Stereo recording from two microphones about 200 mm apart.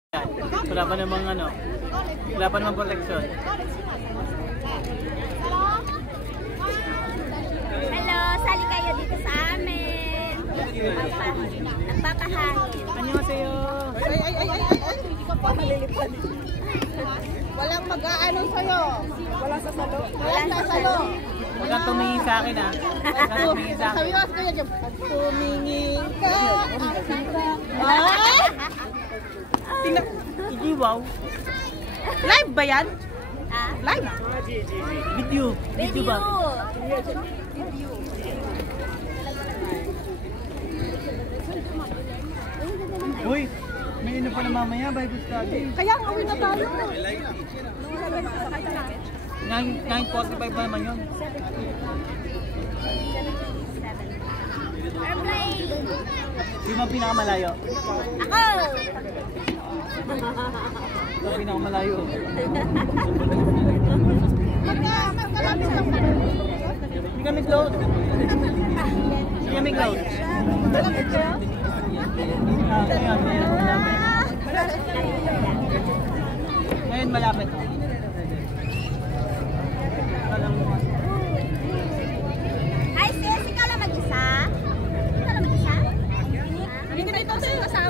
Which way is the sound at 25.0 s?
55° left (ahead or behind).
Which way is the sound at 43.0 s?
5° right (ahead or behind).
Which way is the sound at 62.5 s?
10° left (ahead or behind).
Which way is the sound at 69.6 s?
5° right (ahead or behind).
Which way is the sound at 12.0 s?
10° left (ahead or behind).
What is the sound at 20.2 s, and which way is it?
Speech, 15° left (ahead or behind).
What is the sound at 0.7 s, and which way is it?
Speech, 10° right (ahead or behind).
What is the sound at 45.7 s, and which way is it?
Speech, 15° left (ahead or behind).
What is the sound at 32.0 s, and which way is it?
Speech, centre (ahead or behind).